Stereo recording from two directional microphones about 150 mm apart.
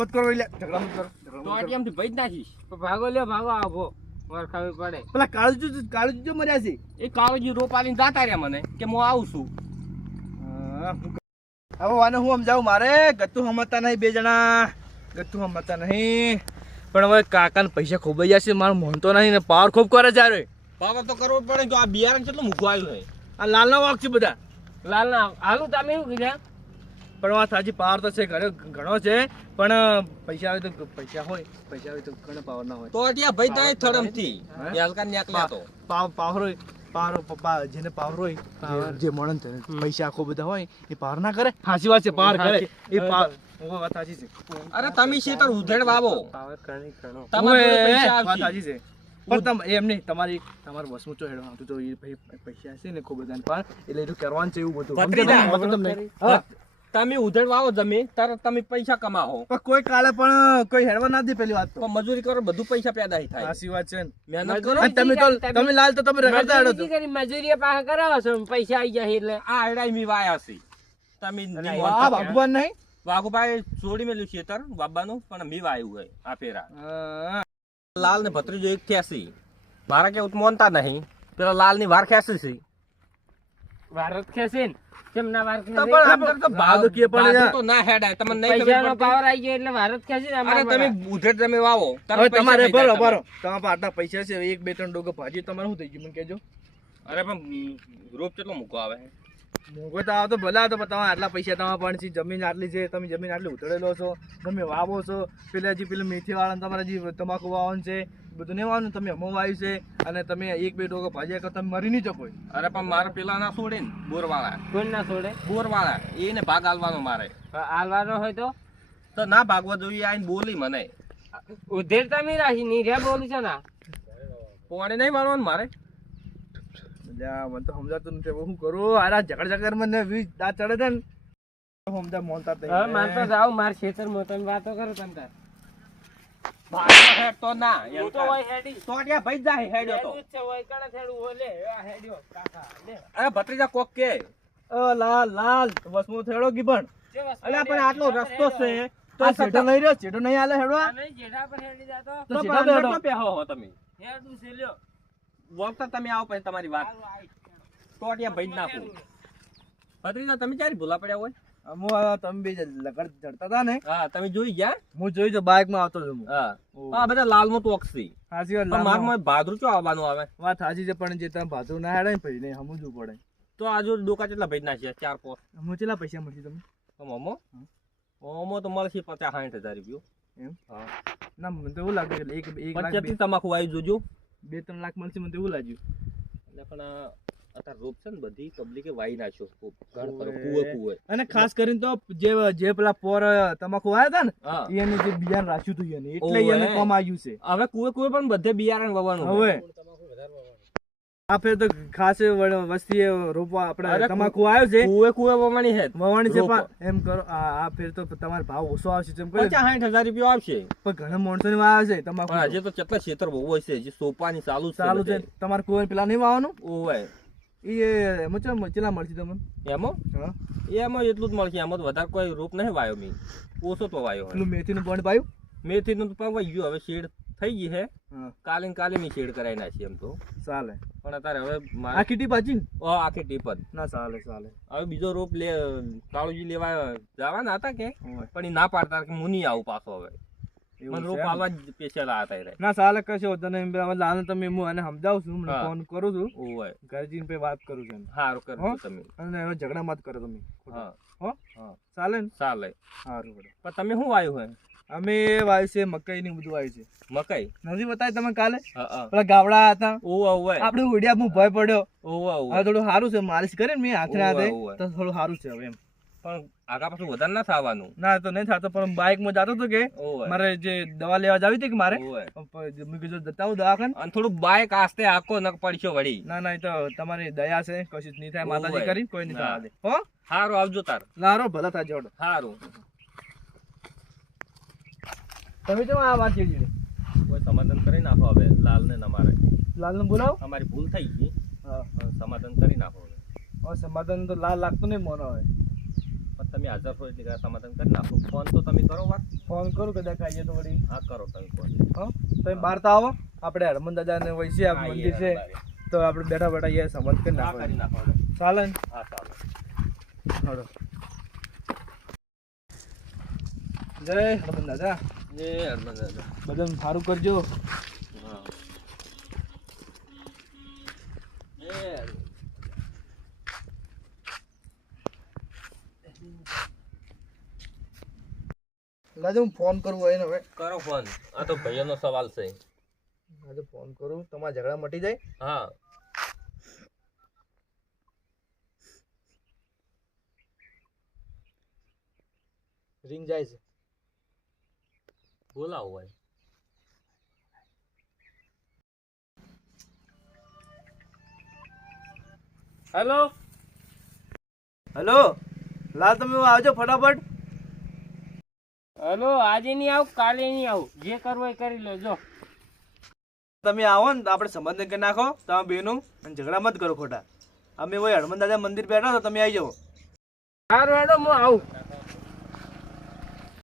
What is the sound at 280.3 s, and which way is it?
Speech, 15° left (ahead or behind).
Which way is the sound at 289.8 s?
5° left (ahead or behind).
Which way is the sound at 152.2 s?
Centre (ahead or behind).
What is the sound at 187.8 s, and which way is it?
A man's voice, 65° right (ahead or behind).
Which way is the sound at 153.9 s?
50° left (ahead or behind).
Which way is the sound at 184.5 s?
5° left (ahead or behind).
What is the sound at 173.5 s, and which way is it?
A man's voice, 35° left (ahead or behind).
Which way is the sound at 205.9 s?
15° left (ahead or behind).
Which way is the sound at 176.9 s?
25° left (ahead or behind).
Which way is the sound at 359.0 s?
30° left (ahead or behind).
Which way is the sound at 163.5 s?
20° left (ahead or behind).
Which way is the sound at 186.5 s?
55° right (ahead or behind).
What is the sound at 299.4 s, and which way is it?
Speech, 5° left (ahead or behind).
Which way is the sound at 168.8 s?
25° left (ahead or behind).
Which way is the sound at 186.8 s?
55° right (ahead or behind).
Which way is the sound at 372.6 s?
5° right (ahead or behind).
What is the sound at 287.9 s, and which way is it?
Speech, 20° left (ahead or behind).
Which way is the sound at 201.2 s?
10° left (ahead or behind).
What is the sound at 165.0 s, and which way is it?
Speech, 10° left (ahead or behind).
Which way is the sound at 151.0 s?
45° left (ahead or behind).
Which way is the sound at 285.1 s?
5° left (ahead or behind).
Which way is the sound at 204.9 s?
35° left (ahead or behind).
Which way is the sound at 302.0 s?
Centre (ahead or behind).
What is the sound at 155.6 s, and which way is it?
A man's voice, centre (ahead or behind).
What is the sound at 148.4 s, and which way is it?
Speech, centre (ahead or behind).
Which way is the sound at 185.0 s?
15° right (ahead or behind).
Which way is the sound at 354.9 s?
10° left (ahead or behind).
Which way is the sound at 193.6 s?
15° left (ahead or behind).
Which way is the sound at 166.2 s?
25° left (ahead or behind).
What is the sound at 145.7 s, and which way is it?
Speech, 10° left (ahead or behind).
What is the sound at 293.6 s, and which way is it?
Speech, 5° left (ahead or behind).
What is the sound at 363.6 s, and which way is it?
Speech, 10° left (ahead or behind).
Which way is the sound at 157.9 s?
25° left (ahead or behind).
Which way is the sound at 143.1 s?
15° left (ahead or behind).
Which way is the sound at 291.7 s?
15° left (ahead or behind).